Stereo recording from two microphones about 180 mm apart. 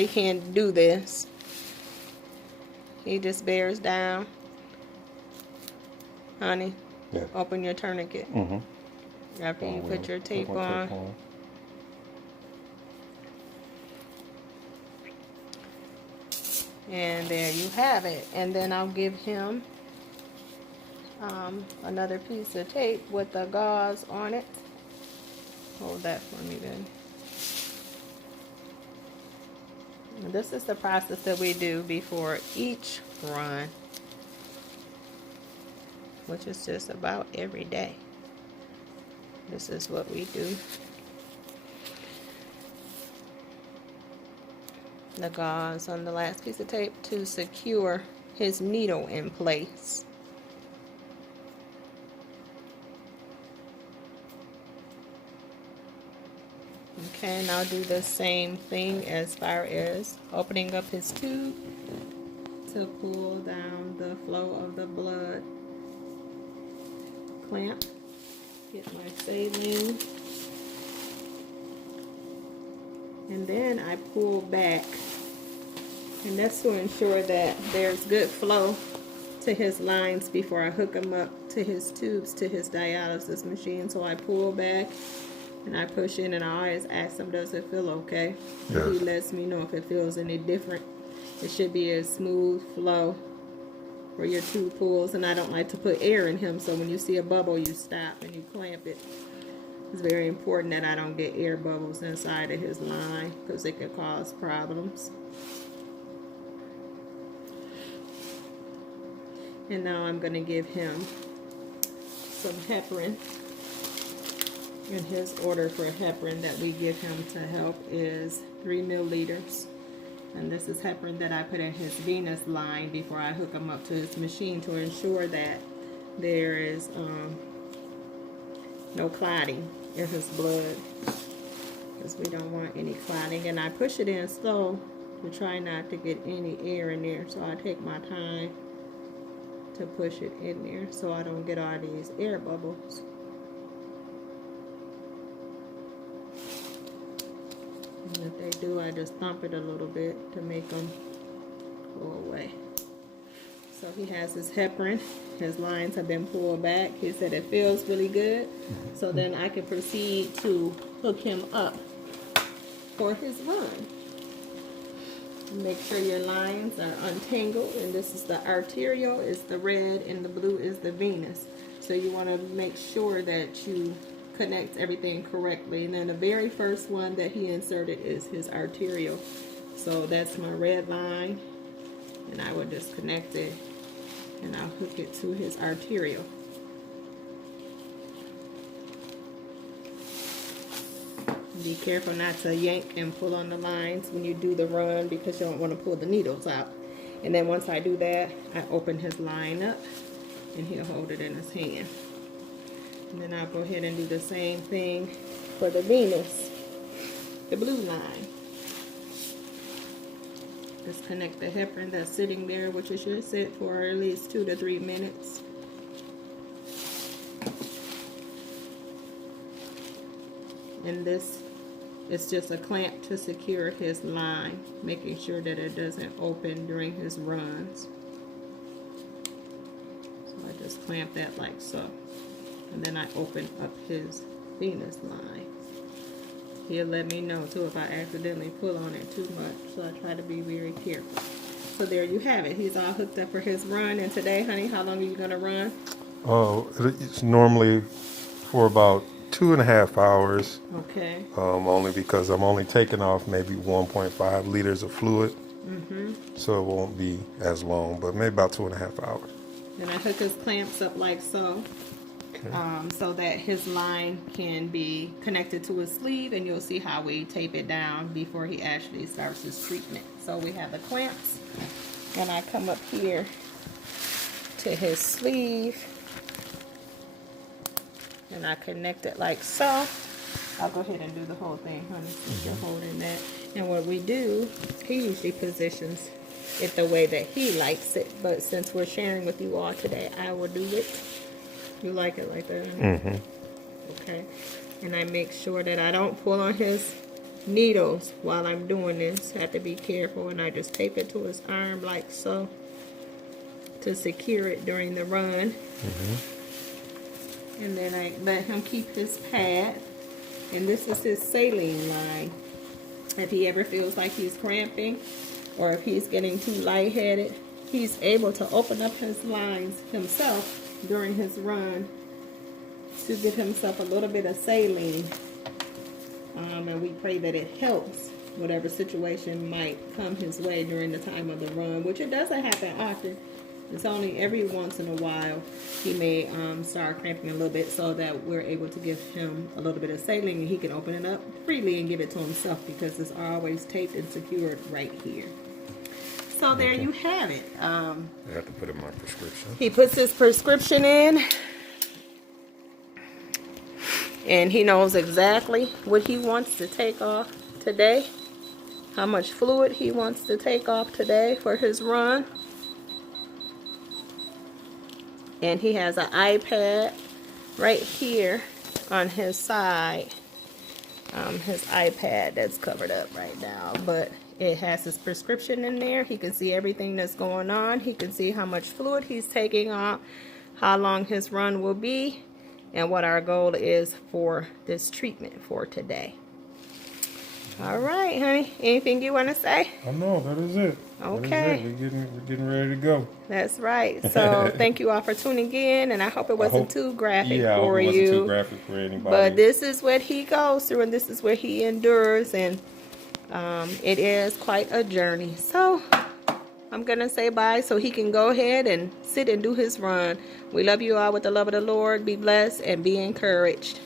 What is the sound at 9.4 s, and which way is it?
Speech, 5° left (ahead or behind).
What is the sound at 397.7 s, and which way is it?
Speech, 5° right (ahead or behind).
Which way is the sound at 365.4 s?
5° right (ahead or behind).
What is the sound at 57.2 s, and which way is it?
Speech, 10° left (ahead or behind).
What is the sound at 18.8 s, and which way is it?
Speech, 10° left (ahead or behind).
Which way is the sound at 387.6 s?
10° left (ahead or behind).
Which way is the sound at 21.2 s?
10° left (ahead or behind).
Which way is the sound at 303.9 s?
40° right (ahead or behind).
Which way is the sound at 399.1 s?
Centre (ahead or behind).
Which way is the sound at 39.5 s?
Centre (ahead or behind).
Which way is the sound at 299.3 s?
35° right (ahead or behind).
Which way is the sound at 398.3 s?
20° right (ahead or behind).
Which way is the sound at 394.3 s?
20° right (ahead or behind).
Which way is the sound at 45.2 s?
5° left (ahead or behind).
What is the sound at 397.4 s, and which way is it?
Speech, 20° right (ahead or behind).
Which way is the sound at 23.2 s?
10° left (ahead or behind).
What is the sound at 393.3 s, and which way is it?
Speech, 5° right (ahead or behind).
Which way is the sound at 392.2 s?
20° right (ahead or behind).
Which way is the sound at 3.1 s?
5° left (ahead or behind).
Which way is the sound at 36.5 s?
Centre (ahead or behind).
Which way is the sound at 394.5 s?
5° right (ahead or behind).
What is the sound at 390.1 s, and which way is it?
Speech, 15° right (ahead or behind).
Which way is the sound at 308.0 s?
25° right (ahead or behind).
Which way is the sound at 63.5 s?
60° right (ahead or behind).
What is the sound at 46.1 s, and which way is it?
Speech, 5° left (ahead or behind).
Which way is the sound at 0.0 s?
5° left (ahead or behind).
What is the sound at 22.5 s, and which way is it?
Speech, 10° left (ahead or behind).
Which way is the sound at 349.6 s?
35° right (ahead or behind).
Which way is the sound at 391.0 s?
10° right (ahead or behind).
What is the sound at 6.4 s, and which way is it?
Speech, 5° left (ahead or behind).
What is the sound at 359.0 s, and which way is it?
Speech, centre (ahead or behind).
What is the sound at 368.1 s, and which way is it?
Speech, 5° right (ahead or behind).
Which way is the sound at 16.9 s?
5° left (ahead or behind).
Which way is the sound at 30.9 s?
10° left (ahead or behind).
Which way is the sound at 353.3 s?
5° right (ahead or behind).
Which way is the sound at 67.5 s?
45° right (ahead or behind).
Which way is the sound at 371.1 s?
15° left (ahead or behind).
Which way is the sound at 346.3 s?
35° right (ahead or behind).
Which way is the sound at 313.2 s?
35° right (ahead or behind).